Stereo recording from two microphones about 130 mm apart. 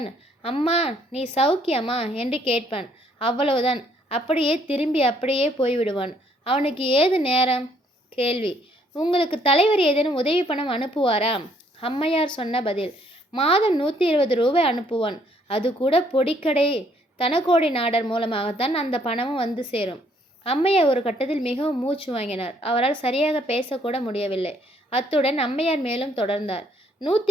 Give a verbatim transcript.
அம்மா நீ சௌக்கியமா என்று கேட்பான். அவ்வளவுதான். அப்படியே திரும்பி அப்படியே போய்விடுவான். அவனுக்கு ஏது நேரம்? கேள்வி. உங்களுக்கு தலைவர் ஏதேனும் உதவி பணம் அனுப்புவாரா? அம்மையார் சொன்ன பதில். மாதம் நூற்றி இருபது ரூபாய் அனுப்புவான். அது கூட பொடிக்கடை தனக்கோடி நாடர் மூலமாகத்தான் அந்த பணமும் வந்து சேரும். அம்மையார் ஒரு கட்டத்தில் மிகவும் மூச்சு வாங்கினார். அவரால் சரியாக பேசக்கூட முடியவில்லை. அத்துடன் அம்மையார் மேலும் தொடர்ந்தார். நூற்றி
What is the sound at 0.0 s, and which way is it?
A woman's voice, 45° left (ahead or behind).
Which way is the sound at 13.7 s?
40° left (ahead or behind).